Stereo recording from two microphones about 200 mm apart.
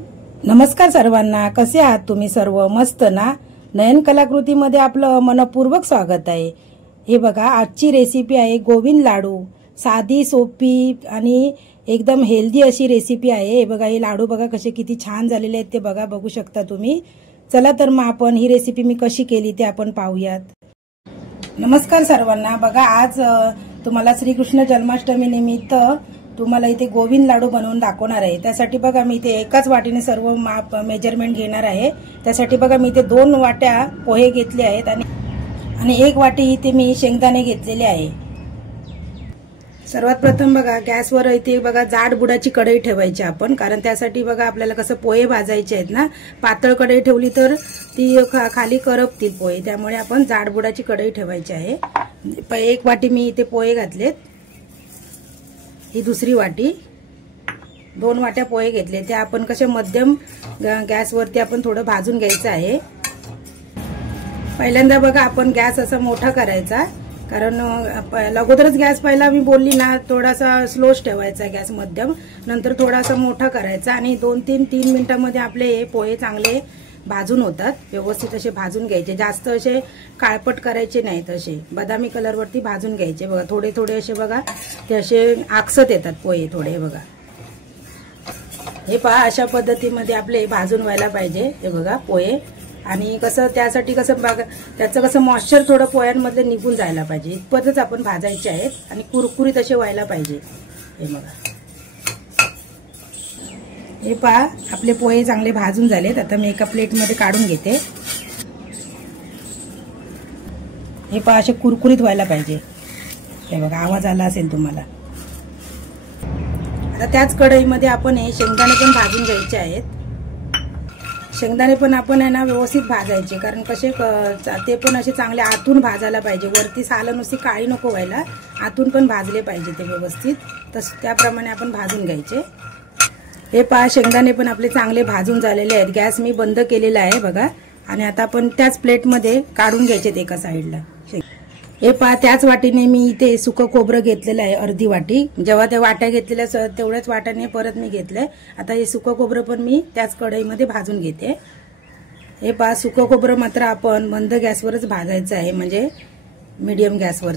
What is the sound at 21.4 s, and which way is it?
A woman's voice, 40° right (ahead or behind).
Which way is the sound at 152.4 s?
55° right (ahead or behind).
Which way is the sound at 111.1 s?
40° right (ahead or behind).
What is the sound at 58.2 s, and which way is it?
Speech, 60° right (ahead or behind).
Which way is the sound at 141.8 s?
55° right (ahead or behind).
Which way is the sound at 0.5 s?
35° right (ahead or behind).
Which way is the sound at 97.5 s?
60° right (ahead or behind).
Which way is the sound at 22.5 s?
40° right (ahead or behind).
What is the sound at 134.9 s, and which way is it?
Speech, 55° right (ahead or behind).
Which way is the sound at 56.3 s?
55° right (ahead or behind).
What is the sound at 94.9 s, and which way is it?
A woman's voice, 55° right (ahead or behind).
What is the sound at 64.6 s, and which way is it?
Speech, 60° right (ahead or behind).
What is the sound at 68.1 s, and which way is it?
Speech, 55° right (ahead or behind).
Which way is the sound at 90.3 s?
60° right (ahead or behind).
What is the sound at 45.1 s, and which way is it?
Speech, 60° right (ahead or behind).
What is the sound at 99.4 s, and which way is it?
A woman's voice, 60° right (ahead or behind).